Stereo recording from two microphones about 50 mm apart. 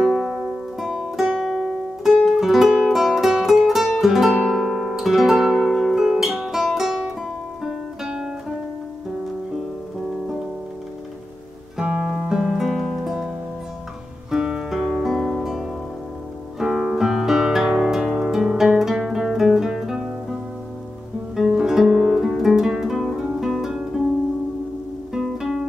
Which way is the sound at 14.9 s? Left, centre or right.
Centre.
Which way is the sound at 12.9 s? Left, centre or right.
Centre.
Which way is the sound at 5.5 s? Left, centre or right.
Centre.